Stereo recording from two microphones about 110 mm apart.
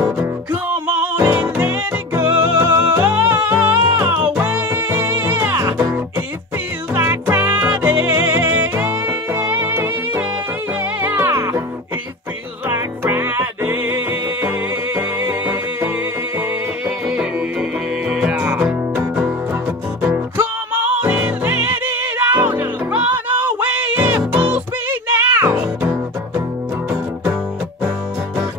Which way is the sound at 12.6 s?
25° right (ahead or behind).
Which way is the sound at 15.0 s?
20° right (ahead or behind).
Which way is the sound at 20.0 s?
25° right (ahead or behind).